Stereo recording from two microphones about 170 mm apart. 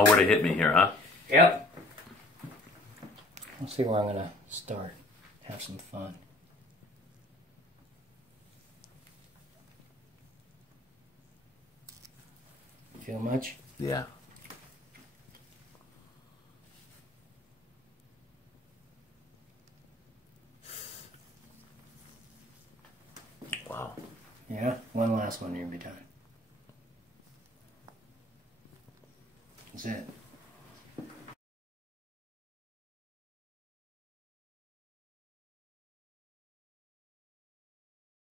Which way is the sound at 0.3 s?
Centre (ahead or behind).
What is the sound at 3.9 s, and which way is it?
Speech, 40° right (ahead or behind).